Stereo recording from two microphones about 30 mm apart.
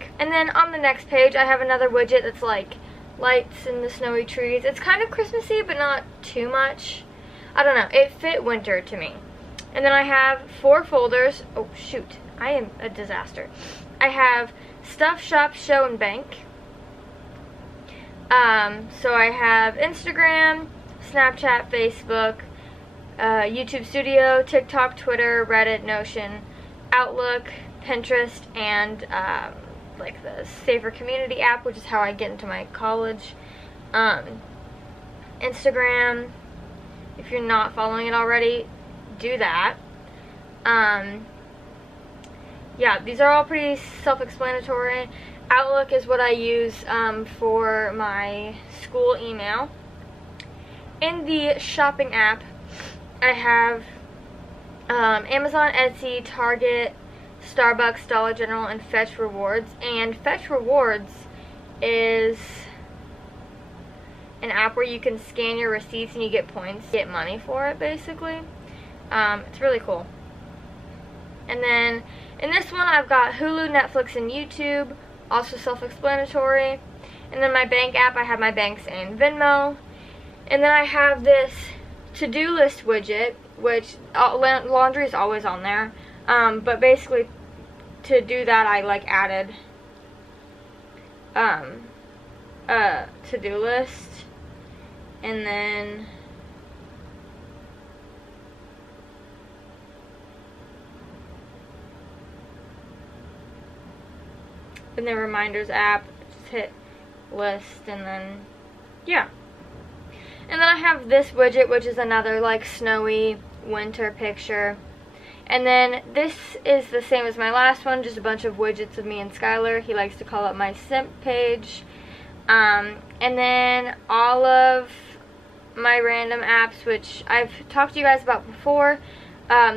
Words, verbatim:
And then on the next page, I have another widget that's like lights and the snowy trees. It's kind of Christmassy, but not too much. I don't know. It fit winter to me. And then I have four folders. Oh, shoot. I am a disaster. I have Stuff, Shop, Show, and Bank. Um, so I have Instagram, Snapchat, Facebook, uh, YouTube Studio, TikTok, Twitter, Reddit, Notion, Outlook, Pinterest, and um, like the Safer Community app, which is how I get into my college. Um, Instagram, if you're not following it already, do that. Um, yeah, these are all pretty self-explanatory. Outlook is what I use um, for my school email. In the shopping app, I have um, Amazon, Etsy, Target, Starbucks, Dollar General, and Fetch Rewards. And Fetch Rewards is an app where you can scan your receipts and you get points, get money for it, basically. Um, it's really cool. And then in this one, I've got Hulu, Netflix, and YouTube, also self-explanatory. And then my bank app, I have my banks and Venmo. And then I have this to-do list widget, which uh, laundry is always on there. Um, but basically, to do that, I like added um, a to-do list. And then in the reminders app, just hit list, and then yeah. And then I have this widget, which is another like snowy winter picture. And then this is the same as my last one, just a bunch of widgets of me and Skylar. He likes to call it my simp page. Um, and then all of my random apps, which I've talked to you guys about before. Um,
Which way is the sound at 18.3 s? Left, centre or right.
Centre.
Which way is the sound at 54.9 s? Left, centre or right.
Centre.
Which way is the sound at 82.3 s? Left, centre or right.
Centre.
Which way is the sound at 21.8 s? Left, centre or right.
Centre.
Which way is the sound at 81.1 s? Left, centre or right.
Centre.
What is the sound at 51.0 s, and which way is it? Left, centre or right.
A woman's voice, centre.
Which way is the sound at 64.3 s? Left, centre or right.
Centre.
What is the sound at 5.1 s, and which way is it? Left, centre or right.
A woman's voice, right.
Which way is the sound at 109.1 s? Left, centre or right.
Centre.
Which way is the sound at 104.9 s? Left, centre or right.
Centre.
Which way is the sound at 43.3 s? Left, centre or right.
Centre.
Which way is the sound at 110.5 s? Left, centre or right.
Centre.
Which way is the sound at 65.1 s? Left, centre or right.
Centre.